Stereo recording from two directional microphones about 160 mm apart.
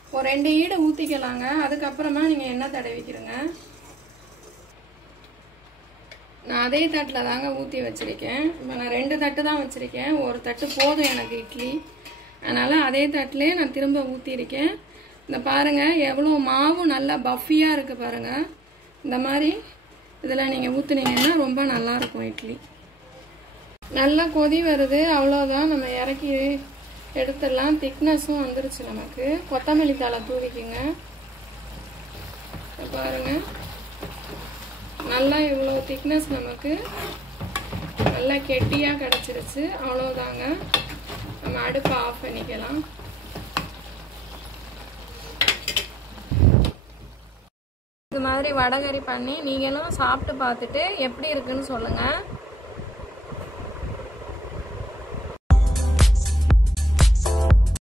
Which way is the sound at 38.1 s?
90° right.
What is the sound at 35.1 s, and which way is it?
Speech, 90° right.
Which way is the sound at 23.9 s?
60° right (ahead or behind).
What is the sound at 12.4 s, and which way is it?
A woman's voice, 80° right.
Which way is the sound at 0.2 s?
50° right (ahead or behind).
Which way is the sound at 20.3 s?
70° right (ahead or behind).